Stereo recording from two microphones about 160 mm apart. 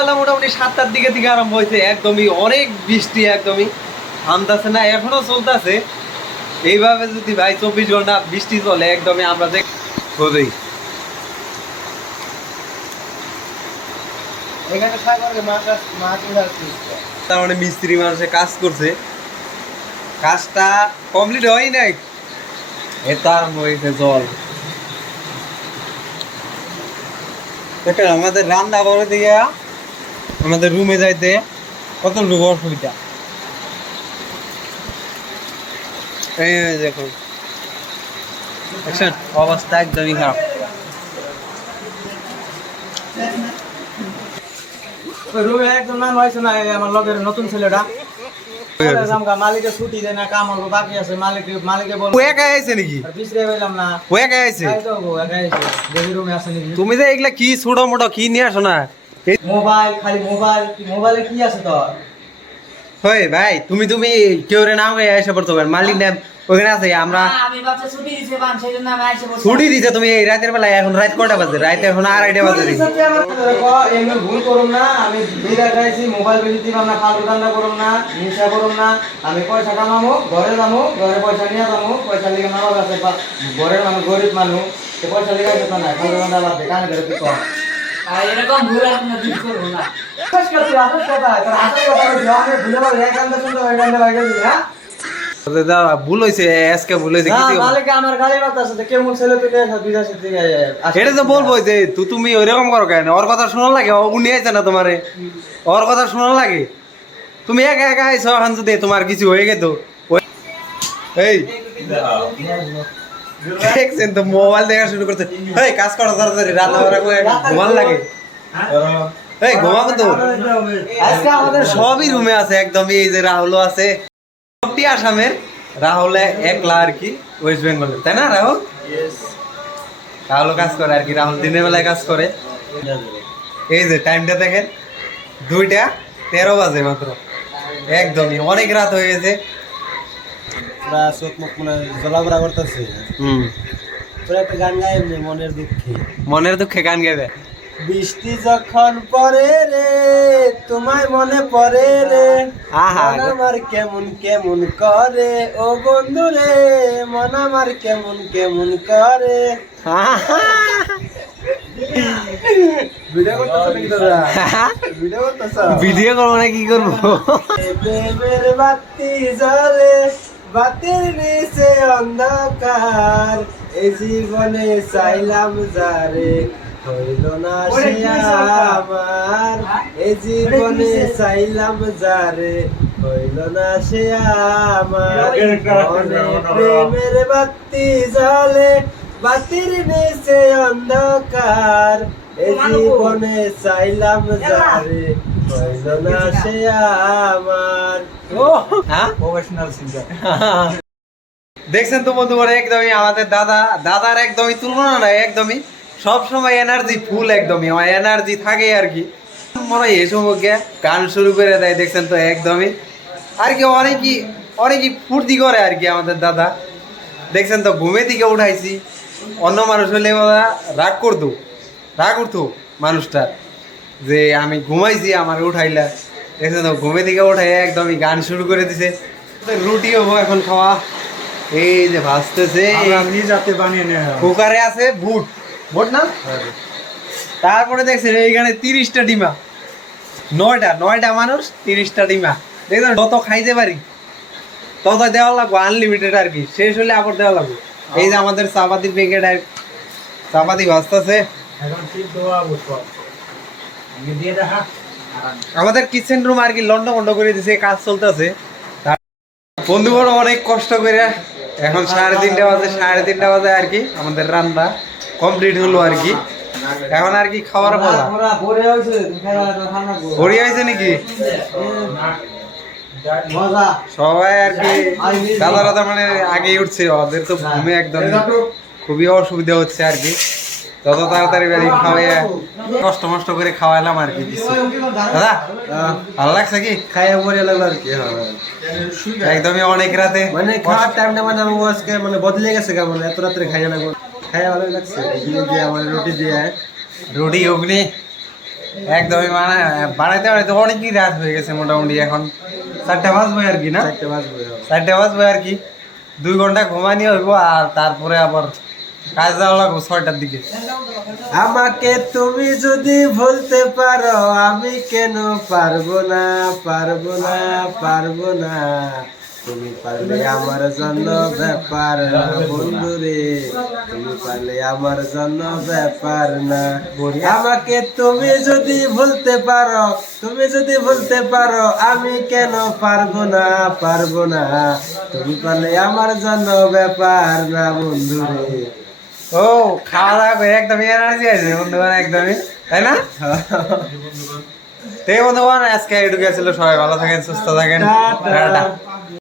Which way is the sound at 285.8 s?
Centre (ahead or behind).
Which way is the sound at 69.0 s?
5° right (ahead or behind).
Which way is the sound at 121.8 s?
5° left (ahead or behind).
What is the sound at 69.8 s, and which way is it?
A man's voice, 5° right (ahead or behind).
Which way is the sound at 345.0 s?
5° left (ahead or behind).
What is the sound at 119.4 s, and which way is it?
A man's voice, centre (ahead or behind).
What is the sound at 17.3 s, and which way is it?
A man's voice, centre (ahead or behind).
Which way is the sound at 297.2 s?
Centre (ahead or behind).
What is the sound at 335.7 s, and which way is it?
Speech, 20° right (ahead or behind).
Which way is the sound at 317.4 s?
20° right (ahead or behind).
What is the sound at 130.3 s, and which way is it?
A man's voice, 5° left (ahead or behind).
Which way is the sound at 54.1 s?
Centre (ahead or behind).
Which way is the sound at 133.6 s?
5° left (ahead or behind).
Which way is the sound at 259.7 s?
Centre (ahead or behind).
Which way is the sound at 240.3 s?
Centre (ahead or behind).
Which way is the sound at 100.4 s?
Centre (ahead or behind).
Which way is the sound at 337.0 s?
20° right (ahead or behind).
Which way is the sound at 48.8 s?
5° right (ahead or behind).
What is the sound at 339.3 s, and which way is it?
Speech, centre (ahead or behind).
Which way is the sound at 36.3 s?
5° left (ahead or behind).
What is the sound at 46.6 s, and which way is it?
A man's voice, 5° right (ahead or behind).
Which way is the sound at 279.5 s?
Centre (ahead or behind).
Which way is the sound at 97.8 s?
30° right (ahead or behind).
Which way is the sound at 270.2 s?
Centre (ahead or behind).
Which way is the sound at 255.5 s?
Centre (ahead or behind).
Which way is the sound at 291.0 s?
20° right (ahead or behind).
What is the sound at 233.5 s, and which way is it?
Speech, 30° right (ahead or behind).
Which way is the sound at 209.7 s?
5° left (ahead or behind).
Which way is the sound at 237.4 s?
Centre (ahead or behind).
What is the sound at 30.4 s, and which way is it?
Speech, centre (ahead or behind).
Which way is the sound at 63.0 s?
Centre (ahead or behind).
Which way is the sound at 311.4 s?
20° right (ahead or behind).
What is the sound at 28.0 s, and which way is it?
Speech, centre (ahead or behind).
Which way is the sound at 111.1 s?
Centre (ahead or behind).